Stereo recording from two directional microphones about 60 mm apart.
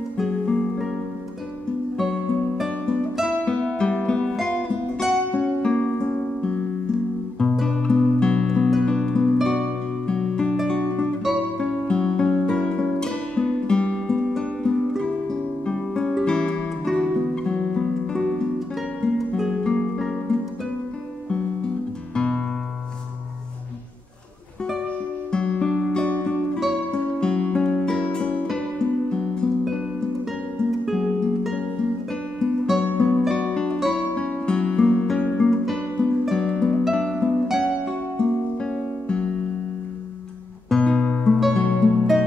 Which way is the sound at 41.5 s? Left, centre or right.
Centre.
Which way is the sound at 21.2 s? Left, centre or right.
Centre.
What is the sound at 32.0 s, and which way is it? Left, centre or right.
Music, centre.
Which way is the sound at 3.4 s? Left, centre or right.
Centre.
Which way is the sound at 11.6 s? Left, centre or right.
Centre.